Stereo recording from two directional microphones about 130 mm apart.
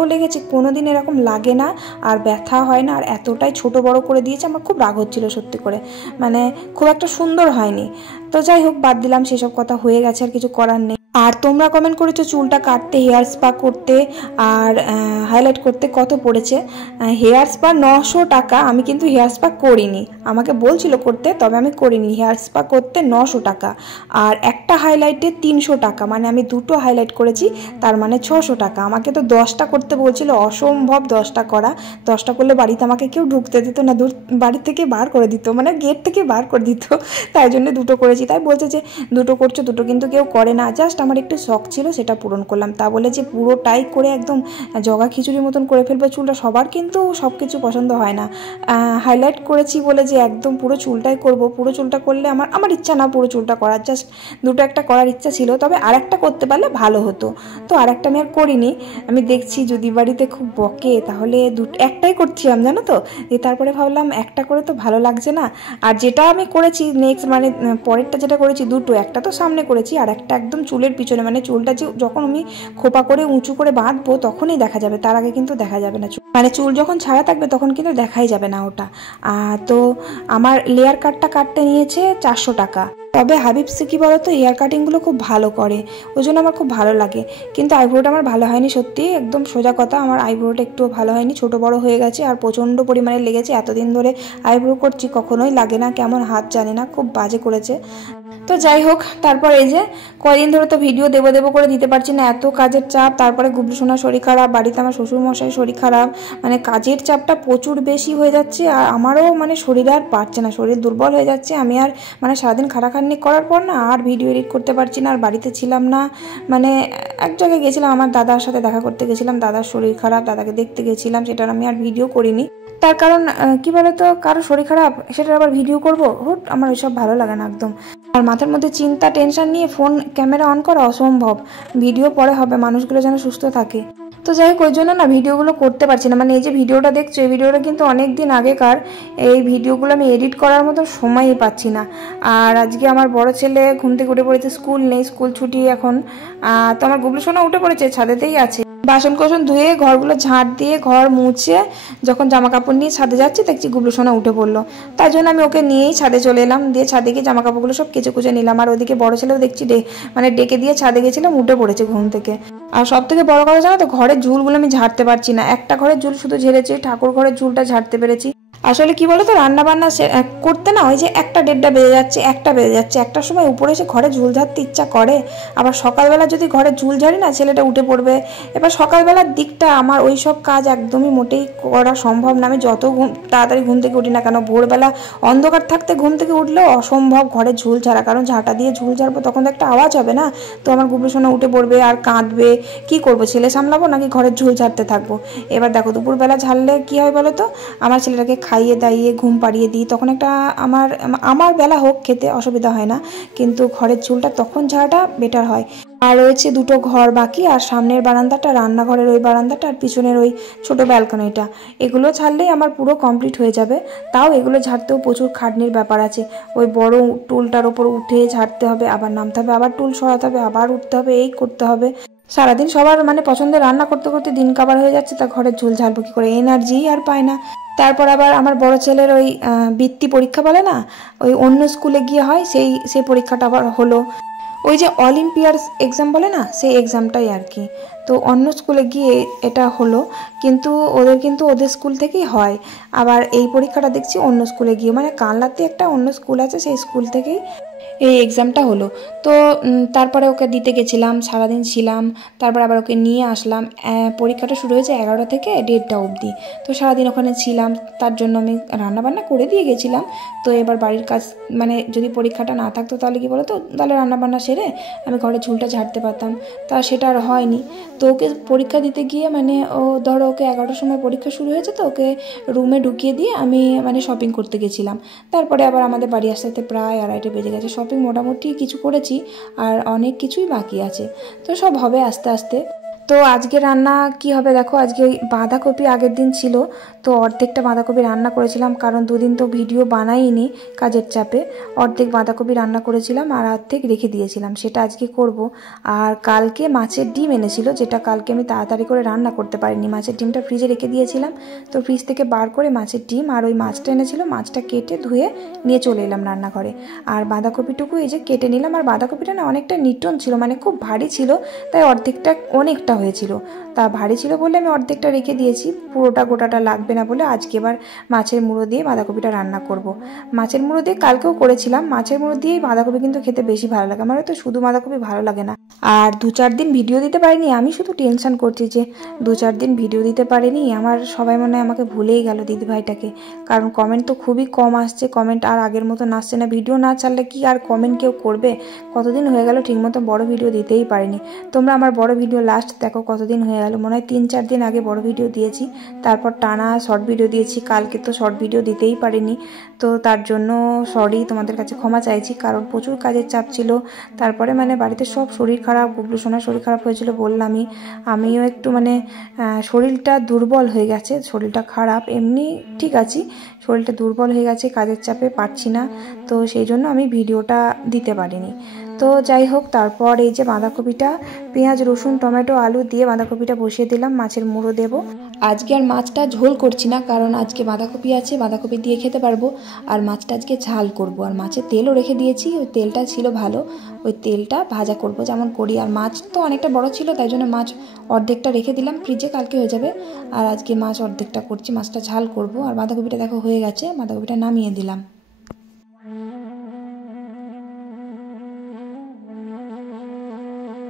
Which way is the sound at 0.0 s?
40° right (ahead or behind).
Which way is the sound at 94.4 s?
50° right (ahead or behind).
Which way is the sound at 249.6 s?
25° right (ahead or behind).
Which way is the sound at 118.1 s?
45° right (ahead or behind).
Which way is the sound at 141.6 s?
35° right (ahead or behind).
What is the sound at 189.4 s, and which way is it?
Speech, 45° right (ahead or behind).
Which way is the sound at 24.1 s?
45° right (ahead or behind).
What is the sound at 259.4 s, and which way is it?
Speech, 45° right (ahead or behind).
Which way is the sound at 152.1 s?
45° right (ahead or behind).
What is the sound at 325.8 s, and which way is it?
A woman's voice, 45° right (ahead or behind).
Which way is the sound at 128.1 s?
50° right (ahead or behind).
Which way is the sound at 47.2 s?
40° right (ahead or behind).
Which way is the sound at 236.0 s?
45° right (ahead or behind).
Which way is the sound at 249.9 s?
40° right (ahead or behind).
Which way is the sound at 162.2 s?
50° right (ahead or behind).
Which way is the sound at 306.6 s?
35° right (ahead or behind).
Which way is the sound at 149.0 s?
40° right (ahead or behind).